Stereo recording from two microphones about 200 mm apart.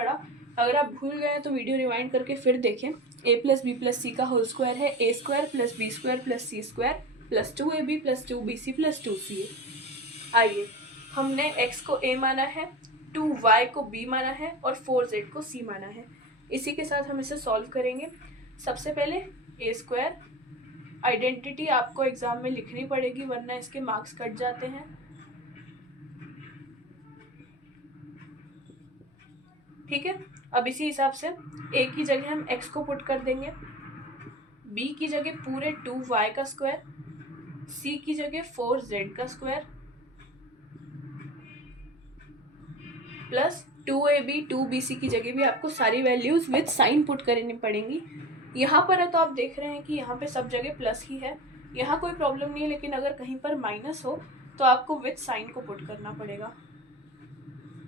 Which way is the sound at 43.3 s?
40° right (ahead or behind).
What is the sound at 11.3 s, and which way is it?
A woman's voice, 45° right (ahead or behind).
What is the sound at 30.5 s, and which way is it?
A woman's voice, 40° right (ahead or behind).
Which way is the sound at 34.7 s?
40° right (ahead or behind).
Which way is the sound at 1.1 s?
50° right (ahead or behind).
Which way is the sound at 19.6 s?
40° right (ahead or behind).